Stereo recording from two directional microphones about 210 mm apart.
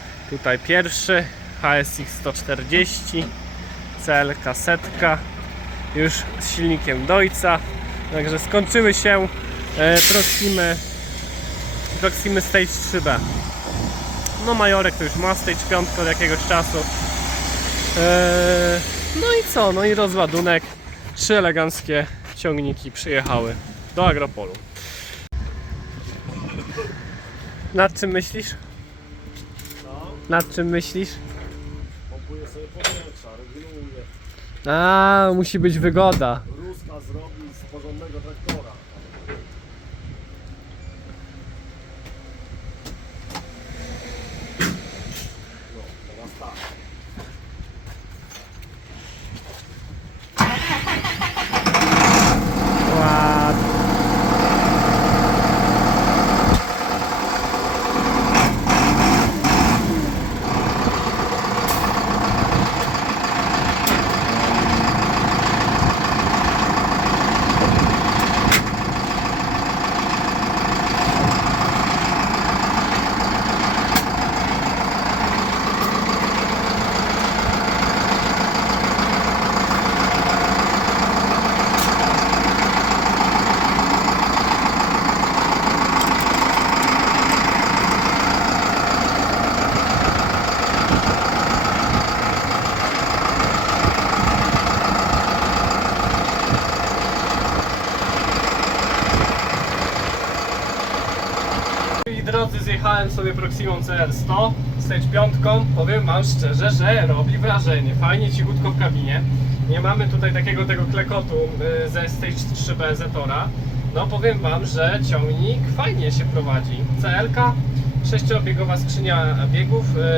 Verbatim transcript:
Tutaj pierwszy H S X sto czterdzieści, C L kasetka, już z silnikiem Deutza. Także skończyły się e, Proximy, Proximy Stage trzy B. No Majorek to już ma Stage pięć od jakiegoś czasu. E, no i co? No i rozładunek. Trzy eleganckie ciągniki przyjechały do Agropolu. Nad czym myślisz? Nad czym myślisz? Pompuję sobie powietrza, reguluję. A, musi być wygoda. Ruska zrobi z porządnego traktora. No, teraz tak. Ładnie. Drodzy, zjechałem sobie Proximą C L sto Stage pięć. Powiem wam szczerze, że robi wrażenie. Fajnie, cichutko w kabinie. Nie mamy tutaj takiego tego klekotu ze Stage trzy B Zetora. No powiem wam, że ciągnik fajnie się prowadzi. C L ka, sześciobiegowa skrzynia biegów.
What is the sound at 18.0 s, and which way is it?
Speech, 5° left (ahead or behind).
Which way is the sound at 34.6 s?
Centre (ahead or behind).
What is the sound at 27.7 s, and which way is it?
Speech, 10° left (ahead or behind).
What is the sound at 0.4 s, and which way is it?
Speech, 5° left (ahead or behind).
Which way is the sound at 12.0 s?
5° left (ahead or behind).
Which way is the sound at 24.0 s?
Centre (ahead or behind).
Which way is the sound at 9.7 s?
Centre (ahead or behind).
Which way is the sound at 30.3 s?
5° left (ahead or behind).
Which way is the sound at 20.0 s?
5° left (ahead or behind).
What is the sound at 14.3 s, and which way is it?
Speech, 10° left (ahead or behind).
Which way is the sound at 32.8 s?
60° left (ahead or behind).